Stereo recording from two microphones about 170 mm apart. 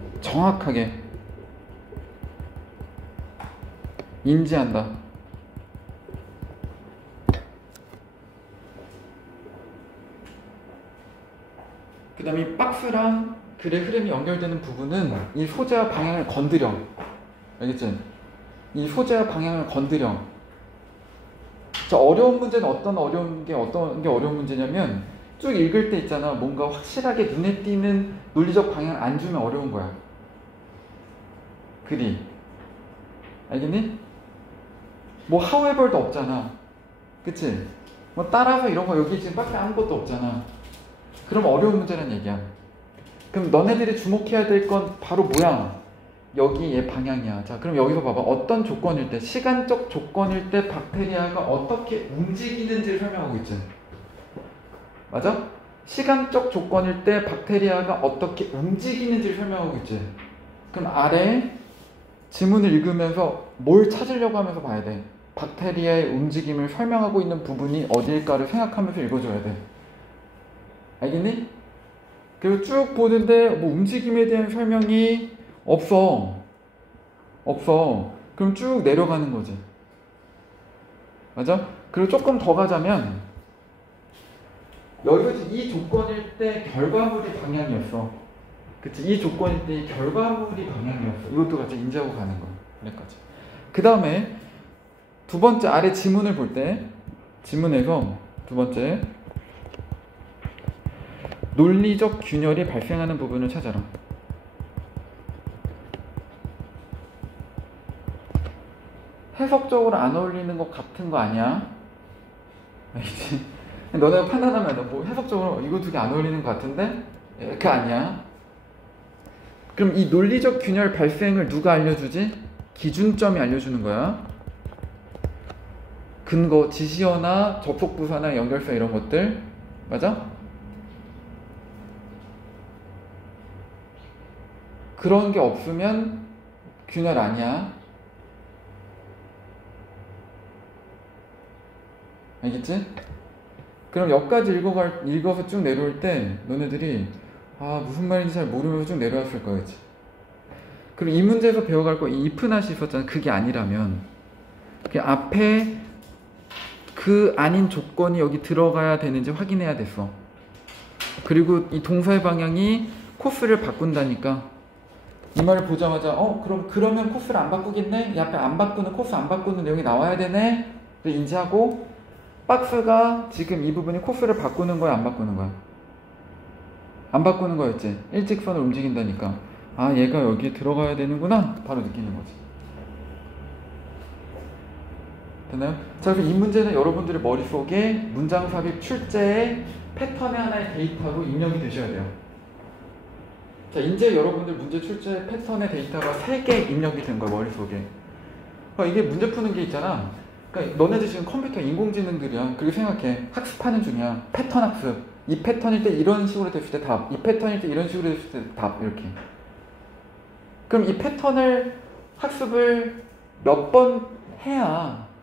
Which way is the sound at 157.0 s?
Centre (ahead or behind).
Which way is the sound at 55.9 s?
10° right (ahead or behind).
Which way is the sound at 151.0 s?
10° right (ahead or behind).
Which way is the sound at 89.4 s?
Centre (ahead or behind).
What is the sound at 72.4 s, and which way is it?
A man's voice, 15° right (ahead or behind).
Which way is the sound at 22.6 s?
25° right (ahead or behind).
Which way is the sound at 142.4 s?
20° right (ahead or behind).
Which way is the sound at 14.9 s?
15° right (ahead or behind).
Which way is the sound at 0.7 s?
5° right (ahead or behind).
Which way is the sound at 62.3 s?
10° right (ahead or behind).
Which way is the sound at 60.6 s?
30° left (ahead or behind).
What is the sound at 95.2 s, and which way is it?
Speech, 5° right (ahead or behind).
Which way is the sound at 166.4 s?
35° right (ahead or behind).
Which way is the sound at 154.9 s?
5° right (ahead or behind).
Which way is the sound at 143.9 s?
15° right (ahead or behind).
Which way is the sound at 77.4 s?
10° right (ahead or behind).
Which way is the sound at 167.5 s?
35° right (ahead or behind).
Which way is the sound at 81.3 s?
10° right (ahead or behind).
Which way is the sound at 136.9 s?
15° right (ahead or behind).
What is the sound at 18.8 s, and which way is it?
Speech, 20° right (ahead or behind).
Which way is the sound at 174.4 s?
10° right (ahead or behind).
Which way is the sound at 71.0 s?
15° right (ahead or behind).